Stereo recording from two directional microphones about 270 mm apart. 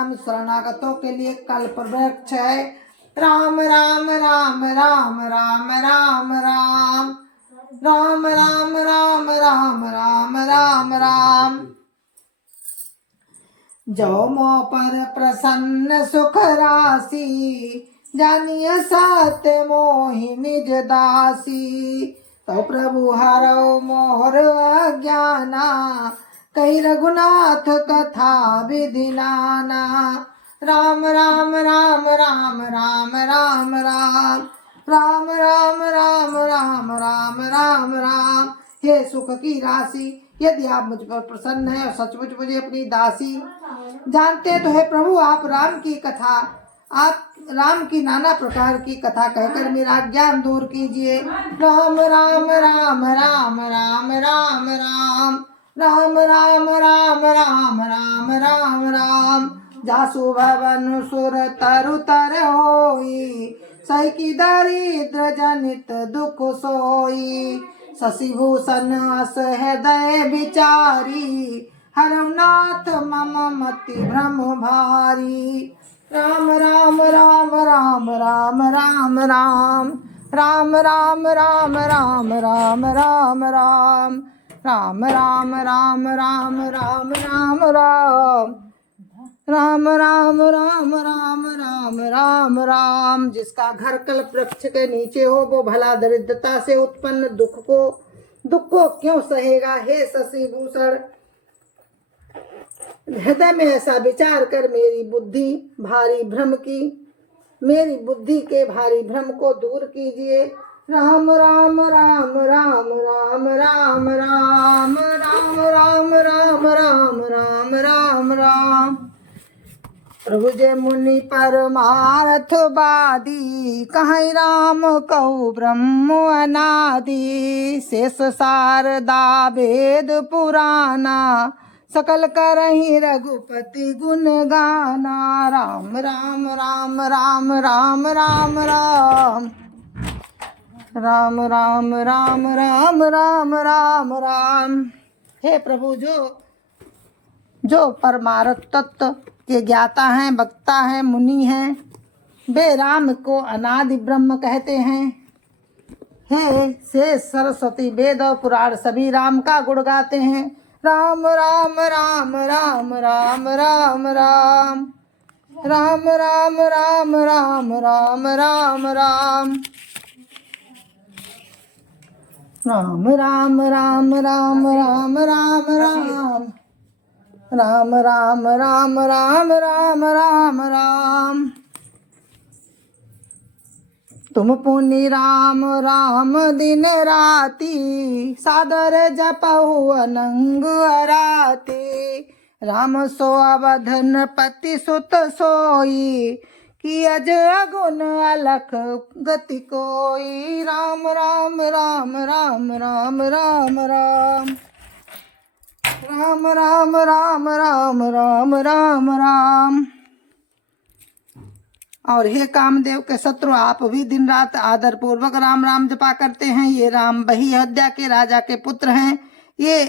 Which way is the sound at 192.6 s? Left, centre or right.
Centre.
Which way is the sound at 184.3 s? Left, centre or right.
Centre.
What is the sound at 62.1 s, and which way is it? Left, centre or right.
Speech, centre.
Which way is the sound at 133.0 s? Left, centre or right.
Centre.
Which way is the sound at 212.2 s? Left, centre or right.
Centre.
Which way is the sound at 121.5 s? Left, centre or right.
Centre.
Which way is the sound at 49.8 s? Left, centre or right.
Centre.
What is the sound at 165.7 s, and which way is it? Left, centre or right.
Female singing, centre.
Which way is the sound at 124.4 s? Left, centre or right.
Centre.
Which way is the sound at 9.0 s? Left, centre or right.
Centre.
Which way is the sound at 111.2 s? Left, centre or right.
Right.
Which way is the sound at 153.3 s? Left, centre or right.
Centre.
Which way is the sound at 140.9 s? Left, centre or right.
Centre.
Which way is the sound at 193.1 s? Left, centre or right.
Centre.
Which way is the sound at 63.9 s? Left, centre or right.
Centre.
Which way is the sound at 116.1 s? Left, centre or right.
Right.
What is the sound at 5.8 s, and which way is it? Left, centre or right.
Child singing, centre.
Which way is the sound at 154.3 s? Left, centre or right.
Centre.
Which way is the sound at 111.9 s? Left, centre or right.
Right.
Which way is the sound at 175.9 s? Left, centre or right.
Centre.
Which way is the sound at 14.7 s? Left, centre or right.
Left.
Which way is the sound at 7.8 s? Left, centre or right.
Left.